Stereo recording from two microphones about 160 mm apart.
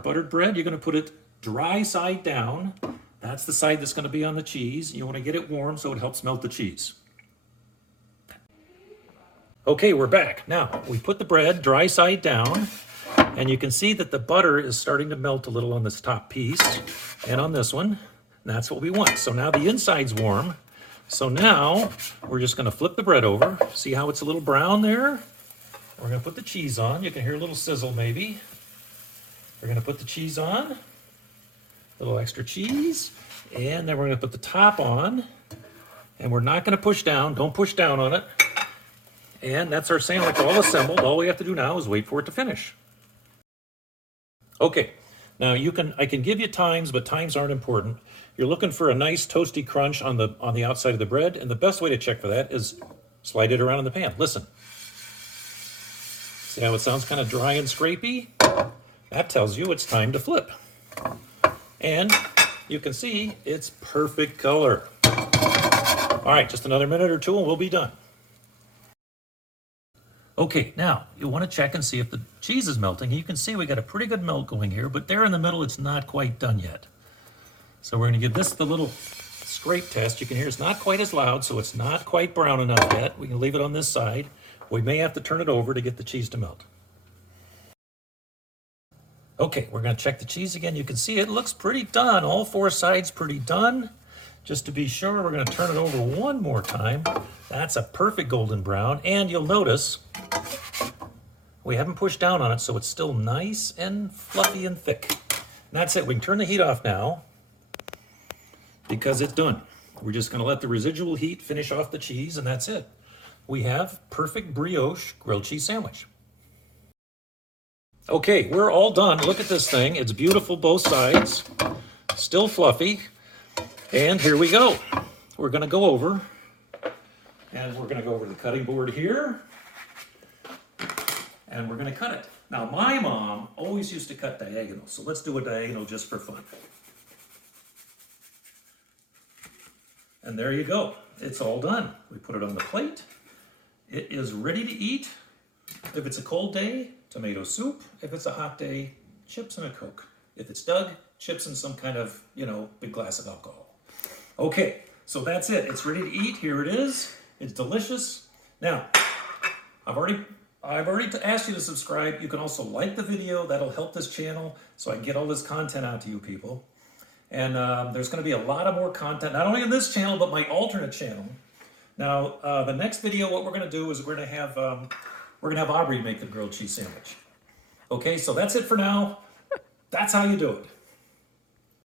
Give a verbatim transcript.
Buttered bread, you're going to put it dry side down. That's the side that's going to be on the cheese. You want to get it warm so it helps melt the cheese. Okay, we're back. Now, we put the bread dry side down, and you can see that the butter is starting to melt a little on this top piece and on this one. And that's what we want. So now the inside's warm. So now we're just going to flip the bread over. See how it's a little brown there? We're going to put the cheese on. You can hear a little sizzle maybe. We're going to put the cheese on. A little extra cheese. And then we're going to put the top on. And we're not going to push down. Don't push down on it. And that's our sandwich all assembled. All we have to do now is wait for it to finish. Okay, now you can I can give you times, but times aren't important. You're looking for a nice toasty crunch on the on the outside of the bread, and the best way to check for that is slide it around in the pan. Listen. See how it sounds kind of dry and scrapey? That tells you it's time to flip. And you can see it's perfect color. All right, just another minute or two and we'll be done. Okay, now you want to check and see if the cheese is melting. You can see we got a pretty good melt going here, but there in the middle, it's not quite done yet. So we're going to give this the little scrape test. You can hear it's not quite as loud, so it's not quite brown enough yet. We can leave it on this side. We may have to turn it over to get the cheese to melt. Okay, we're going to check the cheese again. You can see it looks pretty done. All four sides pretty done. Just to be sure, we're going to turn it over one more time. That's a perfect golden brown. And you'll notice we haven't pushed down on it, so it's still nice and fluffy and thick. And that's it. We can turn the heat off now because it's done. We're just going to let the residual heat finish off the cheese, and that's it. We have perfect brioche grilled cheese sandwich. Okay, we're all done. Look at this thing. It's beautiful both sides. Still fluffy. And here we go. We're going to go over, and we're going to go over to the cutting board here, and we're going to cut it. Now, my mom always used to cut diagonal, so let's do a diagonal just for fun. And there you go. It's all done. We put it on the plate. It is ready to eat. If it's a cold day, tomato soup. If it's a hot day, chips and a Coke. If it's Doug, chips and some kind of, you know, big glass of alcohol. Okay, so that's it. It's ready to eat. Here it is. It's delicious. Now, I've already I've already asked you to subscribe. You can also like the video. That'll help this channel so I can get all this content out to you people. And um, there's going to be a lot of more content, not only on this channel, but my alternate channel. Now, uh, the next video, what we're going to do is we're going to have um, we're going to have Aubrey make the grilled cheese sandwich. Okay, so that's it for now. That's how you do it.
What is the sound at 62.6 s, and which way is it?
Speech, 40° right (ahead or behind).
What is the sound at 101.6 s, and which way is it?
Speech, 20° right (ahead or behind).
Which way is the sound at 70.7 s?
30° right (ahead or behind).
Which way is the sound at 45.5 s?
55° right (ahead or behind).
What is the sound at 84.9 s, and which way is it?
Speech, 25° right (ahead or behind).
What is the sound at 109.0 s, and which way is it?
Speech, 50° right (ahead or behind).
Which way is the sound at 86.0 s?
35° right (ahead or behind).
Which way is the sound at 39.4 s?
15° right (ahead or behind).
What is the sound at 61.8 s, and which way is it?
Cutlery, 45° right (ahead or behind).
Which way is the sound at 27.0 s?
55° right (ahead or behind).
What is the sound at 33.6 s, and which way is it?
Speech, 50° right (ahead or behind).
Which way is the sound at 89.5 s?
30° right (ahead or behind).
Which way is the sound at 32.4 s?
65° right (ahead or behind).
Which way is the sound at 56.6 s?
45° right (ahead or behind).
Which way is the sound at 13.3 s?
40° right (ahead or behind).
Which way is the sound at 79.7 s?
50° right (ahead or behind).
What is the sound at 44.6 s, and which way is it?
Rub, 15° right (ahead or behind).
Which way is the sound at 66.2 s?
45° right (ahead or behind).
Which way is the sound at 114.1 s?
30° right (ahead or behind).